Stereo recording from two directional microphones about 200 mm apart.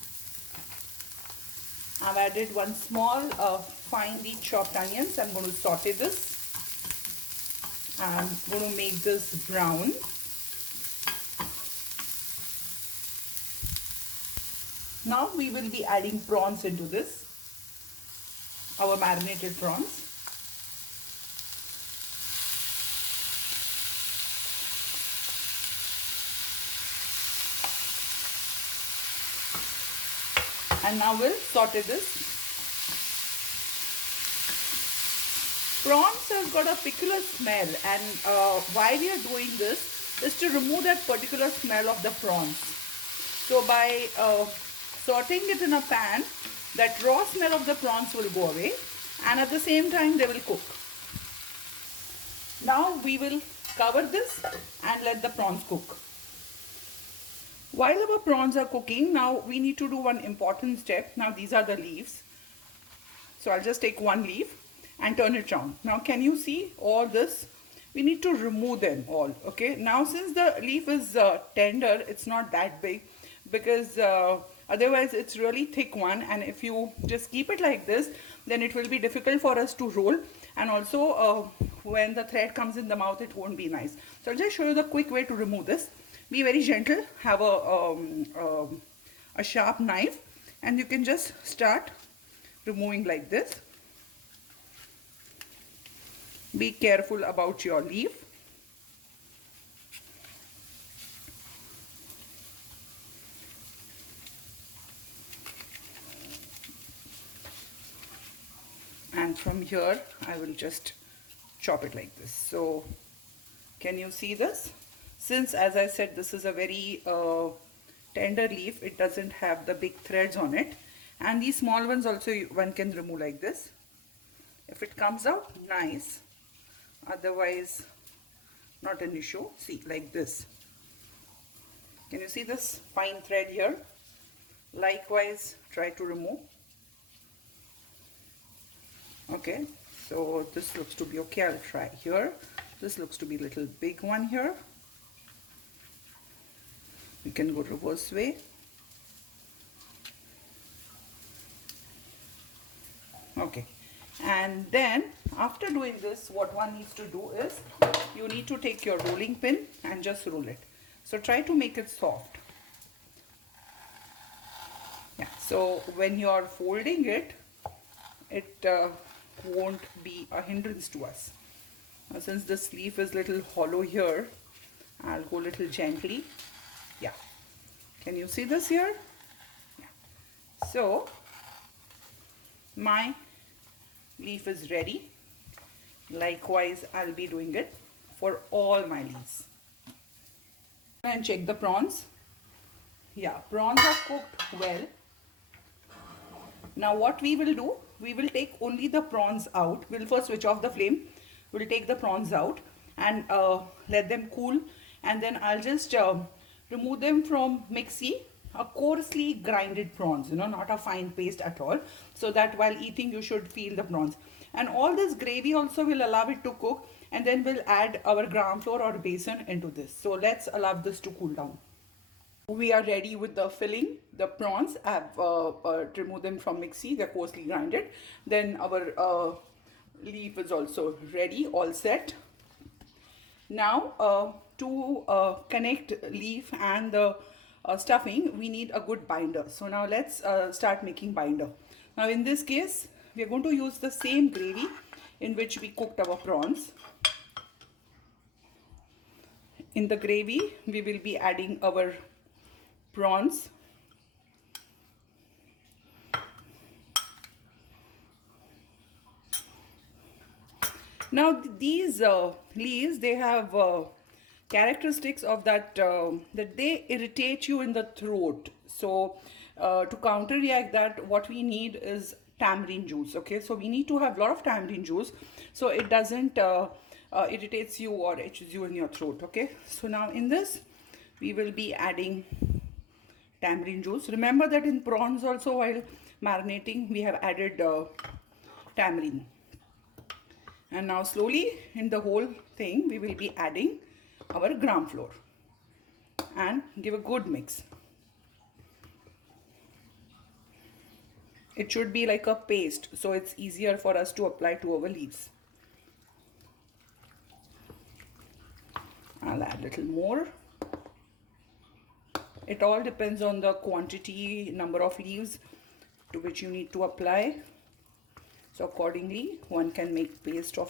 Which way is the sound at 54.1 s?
40° left (ahead or behind).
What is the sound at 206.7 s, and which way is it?
A woman's voice, 30° left (ahead or behind).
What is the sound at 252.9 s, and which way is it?
Speech, 40° left (ahead or behind).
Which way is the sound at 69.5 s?
40° left (ahead or behind).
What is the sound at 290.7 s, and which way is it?
Speech, 40° left (ahead or behind).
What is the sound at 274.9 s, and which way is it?
Speech, 30° left (ahead or behind).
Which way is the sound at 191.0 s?
25° left (ahead or behind).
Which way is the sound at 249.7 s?
35° left (ahead or behind).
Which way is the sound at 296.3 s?
40° left (ahead or behind).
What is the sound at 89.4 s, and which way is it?
Speech, 50° left (ahead or behind).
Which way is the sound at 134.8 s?
45° left (ahead or behind).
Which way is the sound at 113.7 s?
40° left (ahead or behind).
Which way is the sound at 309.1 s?
45° left (ahead or behind).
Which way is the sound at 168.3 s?
45° left (ahead or behind).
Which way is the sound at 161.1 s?
45° left (ahead or behind).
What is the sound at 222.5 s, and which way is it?
A woman's voice, 20° left (ahead or behind).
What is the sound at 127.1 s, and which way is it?
Speech, 50° left (ahead or behind).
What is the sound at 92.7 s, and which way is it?
Speech, 50° left (ahead or behind).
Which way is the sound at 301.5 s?
40° left (ahead or behind).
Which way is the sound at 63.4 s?
40° left (ahead or behind).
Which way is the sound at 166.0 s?
50° left (ahead or behind).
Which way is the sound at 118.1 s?
50° left (ahead or behind).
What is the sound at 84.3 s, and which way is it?
Speech, 40° left (ahead or behind).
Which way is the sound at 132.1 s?
45° left (ahead or behind).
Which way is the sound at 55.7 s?
35° left (ahead or behind).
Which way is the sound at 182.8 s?
45° left (ahead or behind).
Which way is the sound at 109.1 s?
50° left (ahead or behind).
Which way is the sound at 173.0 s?
45° left (ahead or behind).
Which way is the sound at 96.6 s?
45° left (ahead or behind).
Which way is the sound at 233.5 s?
20° left (ahead or behind).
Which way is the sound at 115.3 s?
40° left (ahead or behind).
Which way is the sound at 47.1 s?
50° left (ahead or behind).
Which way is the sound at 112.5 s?
45° left (ahead or behind).